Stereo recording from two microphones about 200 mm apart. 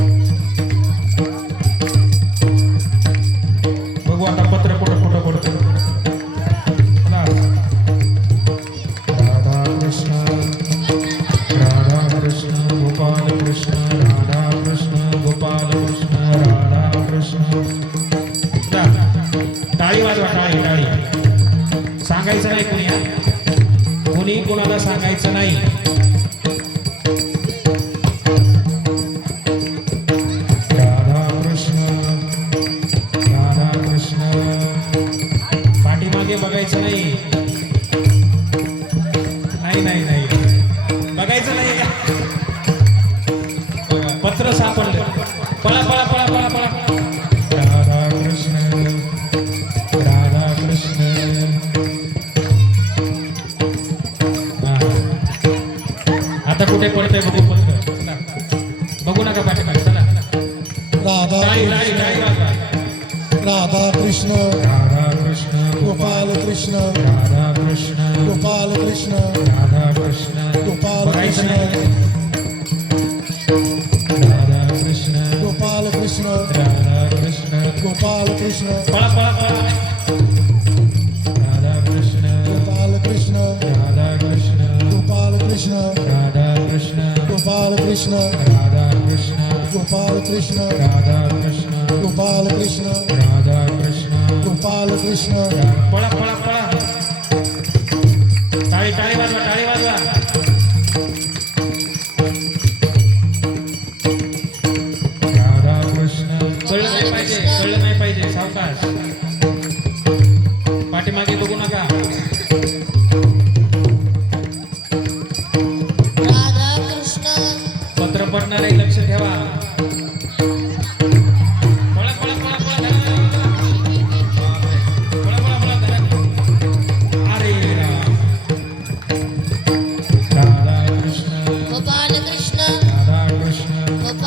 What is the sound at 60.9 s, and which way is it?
Music, 25° right (ahead or behind).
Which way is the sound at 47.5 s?
25° right (ahead or behind).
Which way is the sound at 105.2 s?
25° right (ahead or behind).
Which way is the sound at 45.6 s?
25° right (ahead or behind).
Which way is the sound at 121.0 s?
25° right (ahead or behind).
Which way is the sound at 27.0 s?
25° right (ahead or behind).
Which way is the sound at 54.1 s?
25° right (ahead or behind).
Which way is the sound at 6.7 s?
25° right (ahead or behind).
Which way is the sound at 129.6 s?
25° right (ahead or behind).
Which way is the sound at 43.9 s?
25° right (ahead or behind).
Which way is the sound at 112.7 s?
25° right (ahead or behind).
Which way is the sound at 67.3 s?
25° right (ahead or behind).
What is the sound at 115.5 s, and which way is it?
Music, 25° right (ahead or behind).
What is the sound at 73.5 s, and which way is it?
Music, 25° right (ahead or behind).